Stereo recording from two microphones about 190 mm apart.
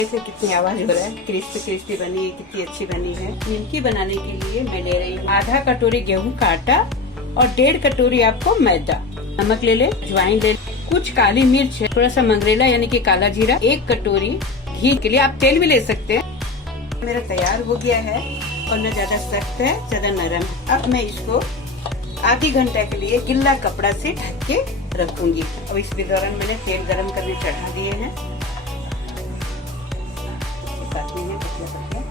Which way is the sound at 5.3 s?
65° left (ahead or behind).